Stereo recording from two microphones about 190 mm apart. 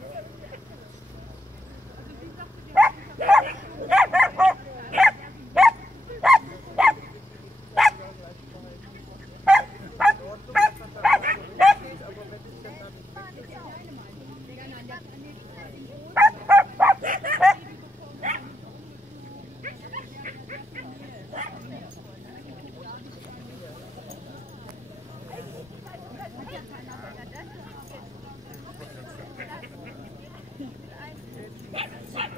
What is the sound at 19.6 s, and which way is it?
Dog, 45° right (ahead or behind).